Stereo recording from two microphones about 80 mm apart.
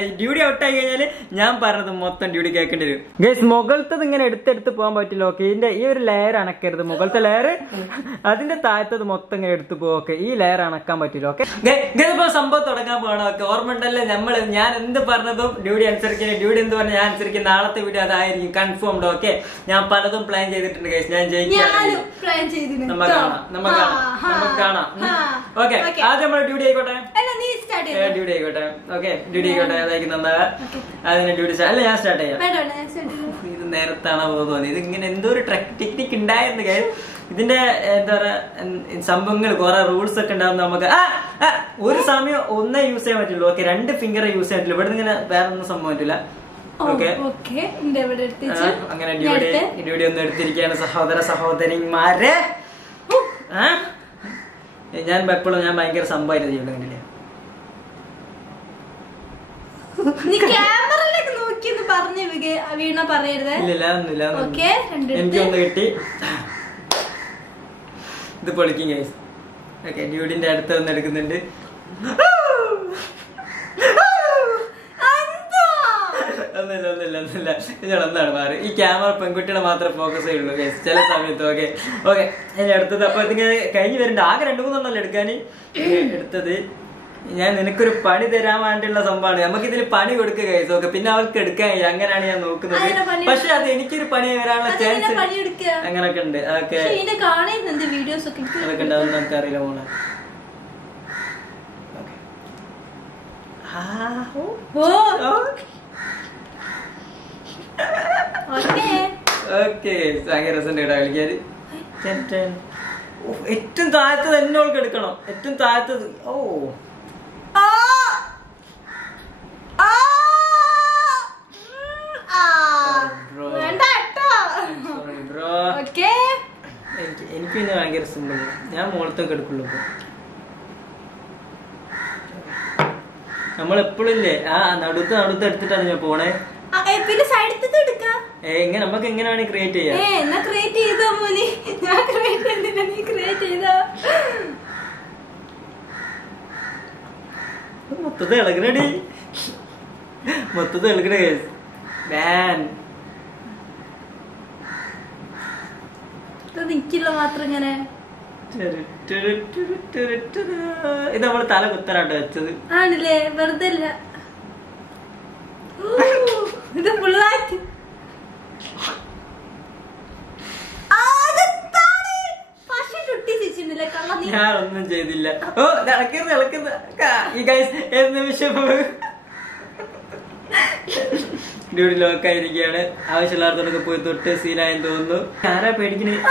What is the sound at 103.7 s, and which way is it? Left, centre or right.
A woman's voice, centre.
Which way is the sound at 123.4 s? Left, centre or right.
Centre.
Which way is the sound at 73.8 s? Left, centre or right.
Centre.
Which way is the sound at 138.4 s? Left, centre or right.
Right.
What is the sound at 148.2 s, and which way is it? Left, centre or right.
A man's voice, right.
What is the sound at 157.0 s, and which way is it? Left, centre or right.
A woman's voice, centre.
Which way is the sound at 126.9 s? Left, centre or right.
Right.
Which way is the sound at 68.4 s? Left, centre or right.
Centre.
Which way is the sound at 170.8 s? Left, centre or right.
Centre.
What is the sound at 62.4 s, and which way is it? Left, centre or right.
A woman's voice, centre.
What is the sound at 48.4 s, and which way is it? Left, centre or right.
A man's voice, right.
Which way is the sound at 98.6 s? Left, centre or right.
Centre.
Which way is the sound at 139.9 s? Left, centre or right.
Centre.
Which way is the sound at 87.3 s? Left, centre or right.
Centre.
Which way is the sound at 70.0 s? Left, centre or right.
Right.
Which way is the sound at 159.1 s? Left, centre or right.
Right.